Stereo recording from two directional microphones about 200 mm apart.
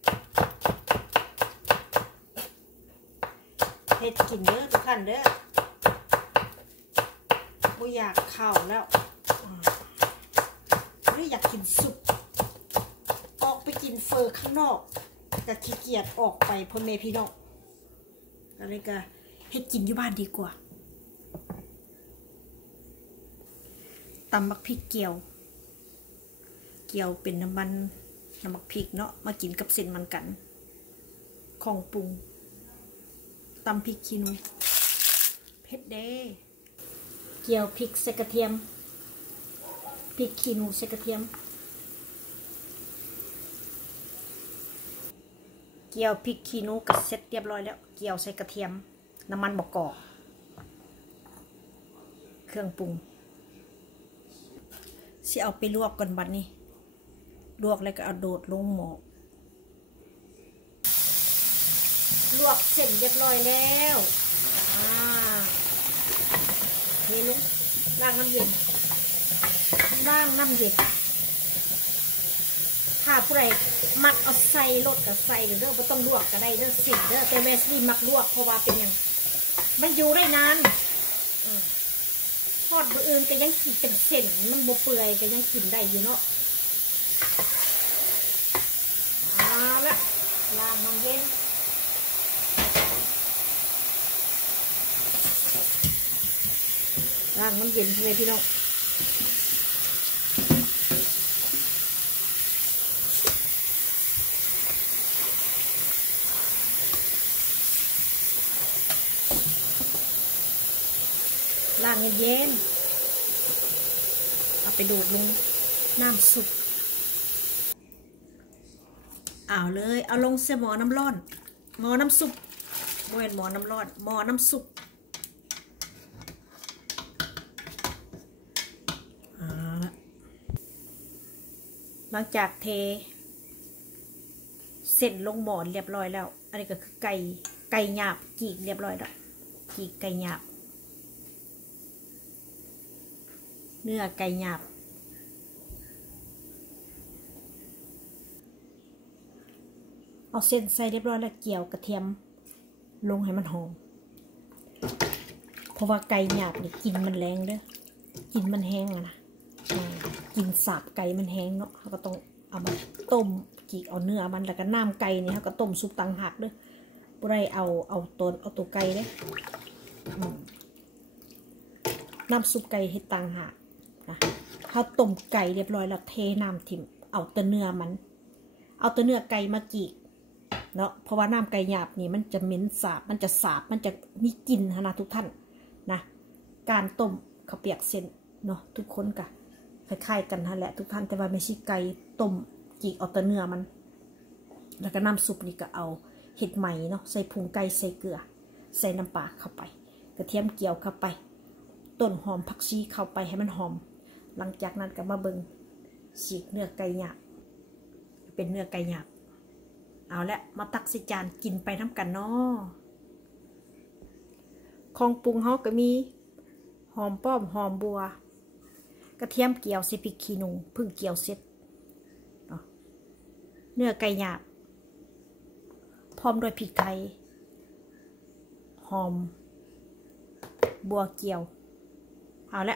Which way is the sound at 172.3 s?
30° right (ahead or behind).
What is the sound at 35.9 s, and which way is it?
Speech, 45° left (ahead or behind).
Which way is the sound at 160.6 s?
25° right (ahead or behind).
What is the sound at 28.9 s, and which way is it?
Speech, 45° left (ahead or behind).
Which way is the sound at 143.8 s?
Centre (ahead or behind).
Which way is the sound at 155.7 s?
25° right (ahead or behind).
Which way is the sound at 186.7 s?
30° right (ahead or behind).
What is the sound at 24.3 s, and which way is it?
Speech, 50° left (ahead or behind).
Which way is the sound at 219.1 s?
5° right (ahead or behind).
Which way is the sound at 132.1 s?
5° right (ahead or behind).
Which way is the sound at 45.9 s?
5° left (ahead or behind).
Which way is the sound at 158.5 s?
25° right (ahead or behind).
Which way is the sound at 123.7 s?
55° left (ahead or behind).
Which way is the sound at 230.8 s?
10° right (ahead or behind).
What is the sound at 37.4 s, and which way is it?
A woman's voice, 20° right (ahead or behind).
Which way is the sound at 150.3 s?
25° right (ahead or behind).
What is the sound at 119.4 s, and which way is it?
A woman's voice, 55° left (ahead or behind).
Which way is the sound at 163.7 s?
25° right (ahead or behind).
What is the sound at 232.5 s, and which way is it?
A woman's voice, 5° right (ahead or behind).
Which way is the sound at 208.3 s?
Centre (ahead or behind).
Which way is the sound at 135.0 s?
5° right (ahead or behind).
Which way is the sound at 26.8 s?
50° left (ahead or behind).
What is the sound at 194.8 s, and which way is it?
A woman's voice, 20° right (ahead or behind).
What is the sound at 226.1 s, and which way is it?
A woman's voice, 5° right (ahead or behind).